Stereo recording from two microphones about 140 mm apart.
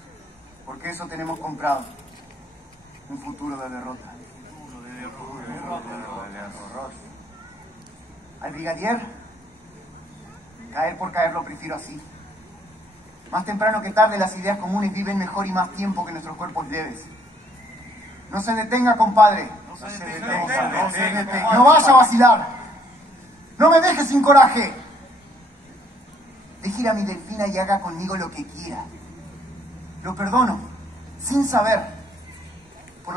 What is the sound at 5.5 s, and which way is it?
Speech, 15° right (ahead or behind).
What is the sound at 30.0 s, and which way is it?
Speech, 20° right (ahead or behind).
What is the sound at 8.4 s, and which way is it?
A man's voice, 15° right (ahead or behind).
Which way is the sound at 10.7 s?
20° right (ahead or behind).